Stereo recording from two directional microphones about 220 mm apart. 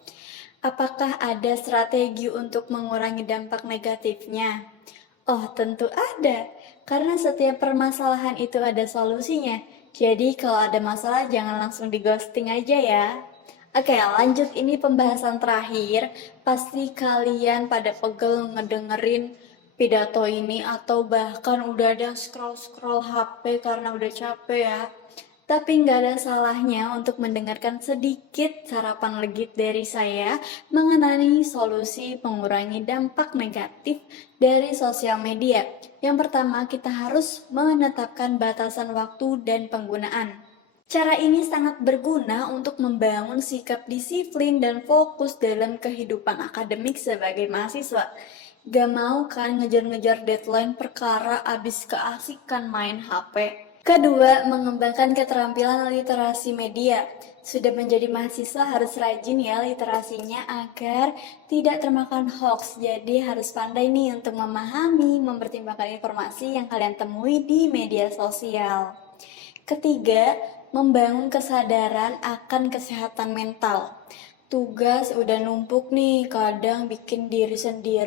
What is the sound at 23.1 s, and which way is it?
A woman's voice, 25° left (ahead or behind).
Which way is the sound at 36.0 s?
45° left (ahead or behind).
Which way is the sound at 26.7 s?
50° left (ahead or behind).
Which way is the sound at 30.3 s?
40° left (ahead or behind).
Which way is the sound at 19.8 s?
45° left (ahead or behind).